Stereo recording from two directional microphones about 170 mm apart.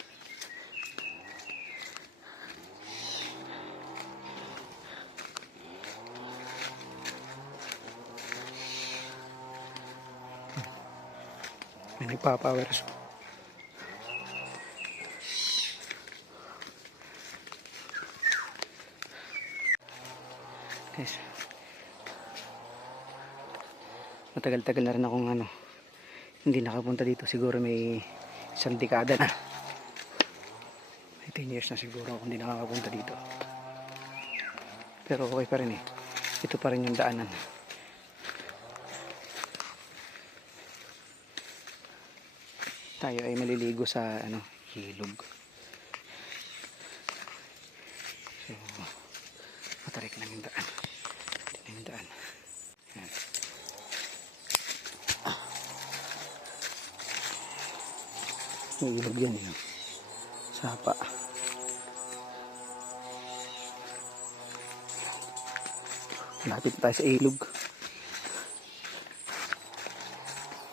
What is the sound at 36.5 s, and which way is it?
Speech, 5° right (ahead or behind).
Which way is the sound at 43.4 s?
15° right (ahead or behind).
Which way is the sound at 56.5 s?
85° left.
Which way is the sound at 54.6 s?
90° left.